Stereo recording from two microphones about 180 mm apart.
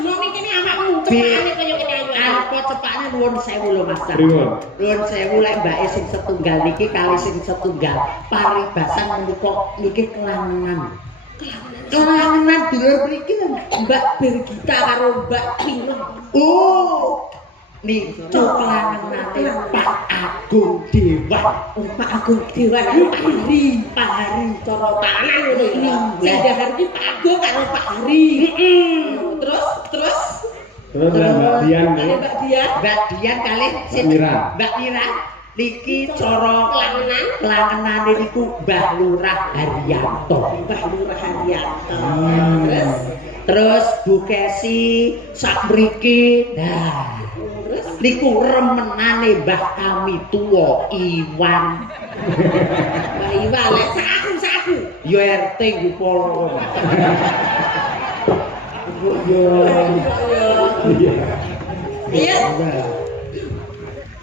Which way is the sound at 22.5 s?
50° left (ahead or behind).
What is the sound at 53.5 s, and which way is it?
Speech, 50° left (ahead or behind).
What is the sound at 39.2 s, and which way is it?
A man's voice, 50° left (ahead or behind).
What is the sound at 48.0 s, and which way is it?
Speech, 55° left (ahead or behind).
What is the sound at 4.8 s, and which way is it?
Speech, 50° left (ahead or behind).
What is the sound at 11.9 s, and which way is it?
Speech, 55° left (ahead or behind).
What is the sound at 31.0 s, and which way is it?
A man's voice, 50° left (ahead or behind).